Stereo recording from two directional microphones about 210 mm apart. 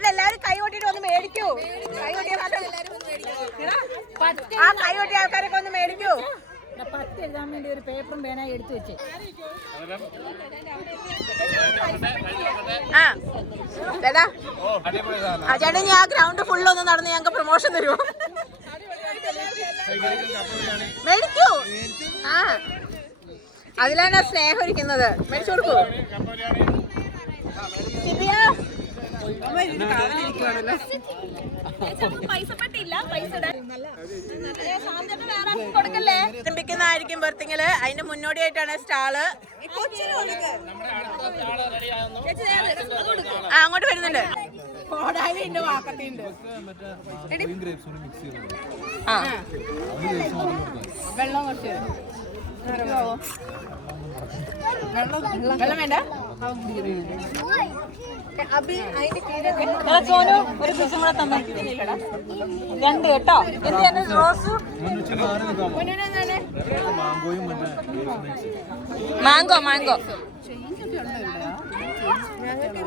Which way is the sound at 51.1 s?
Centre (ahead or behind).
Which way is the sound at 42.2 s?
35° right (ahead or behind).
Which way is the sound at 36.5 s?
5° left (ahead or behind).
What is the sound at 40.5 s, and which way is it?
Speech, 40° left (ahead or behind).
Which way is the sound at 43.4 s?
5° left (ahead or behind).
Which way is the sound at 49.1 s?
Centre (ahead or behind).